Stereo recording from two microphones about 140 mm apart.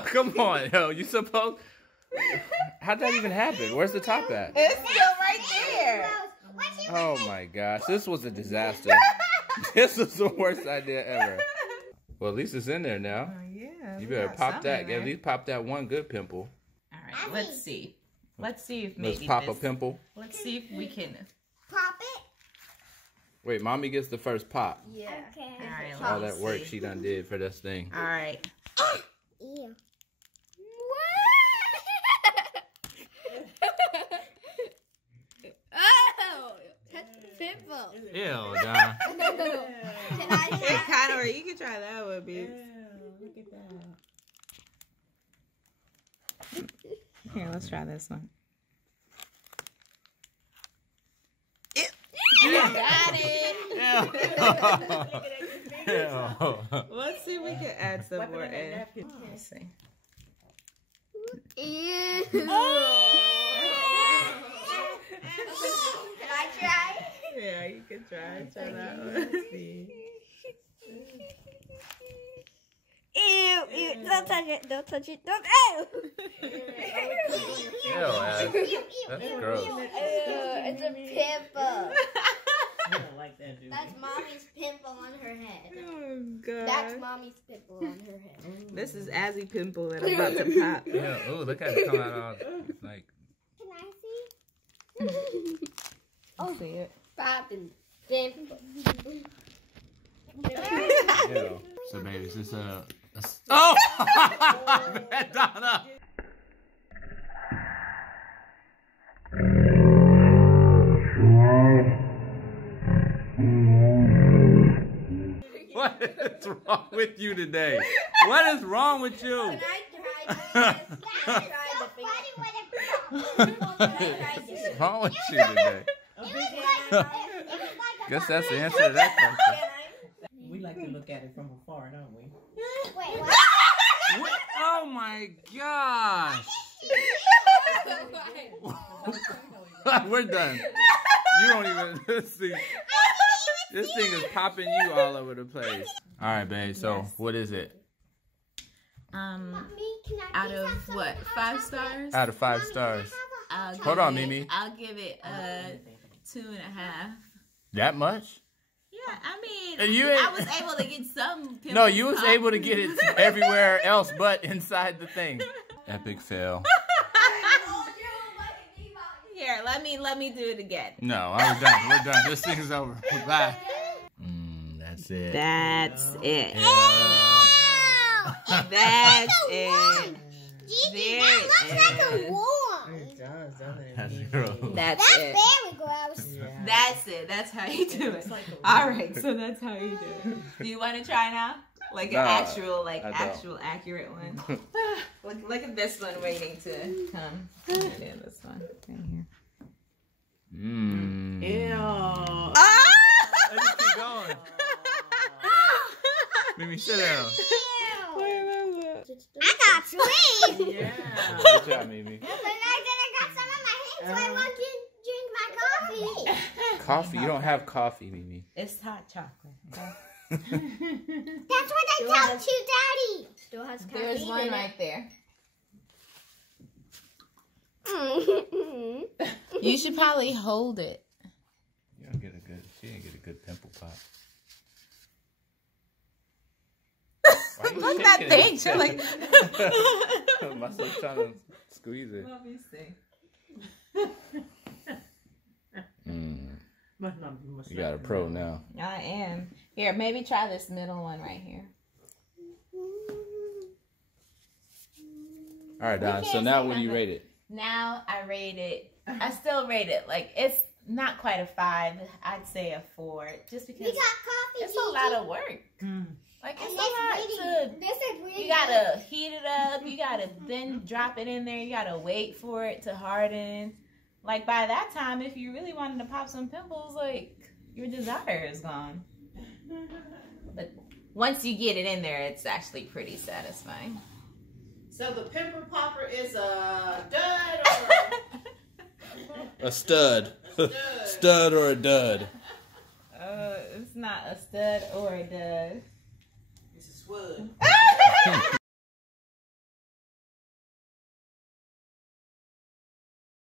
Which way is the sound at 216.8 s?
20° left (ahead or behind).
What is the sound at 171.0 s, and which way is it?
Speech, 10° left (ahead or behind).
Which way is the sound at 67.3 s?
25° right (ahead or behind).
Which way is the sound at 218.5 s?
55° left (ahead or behind).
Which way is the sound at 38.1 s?
Centre (ahead or behind).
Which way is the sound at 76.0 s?
30° right (ahead or behind).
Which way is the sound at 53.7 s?
25° left (ahead or behind).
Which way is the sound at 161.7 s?
20° left (ahead or behind).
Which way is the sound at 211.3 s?
55° left (ahead or behind).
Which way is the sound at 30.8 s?
55° left (ahead or behind).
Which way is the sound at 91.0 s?
20° left (ahead or behind).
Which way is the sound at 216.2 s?
90° right.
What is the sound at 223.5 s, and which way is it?
Speech, 15° left (ahead or behind).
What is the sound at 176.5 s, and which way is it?
Baby cry, 20° left (ahead or behind).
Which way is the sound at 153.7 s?
20° left (ahead or behind).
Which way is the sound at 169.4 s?
5° right (ahead or behind).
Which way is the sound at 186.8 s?
5° left (ahead or behind).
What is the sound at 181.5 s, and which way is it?
A child's voice, 65° left (ahead or behind).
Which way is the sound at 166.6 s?
5° right (ahead or behind).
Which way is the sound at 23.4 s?
5° left (ahead or behind).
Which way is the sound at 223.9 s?
30° left (ahead or behind).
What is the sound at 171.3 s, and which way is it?
Speech, centre (ahead or behind).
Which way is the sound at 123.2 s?
40° left (ahead or behind).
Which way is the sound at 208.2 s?
90° left.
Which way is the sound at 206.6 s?
20° left (ahead or behind).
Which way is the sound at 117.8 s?
Centre (ahead or behind).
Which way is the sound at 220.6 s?
90° right.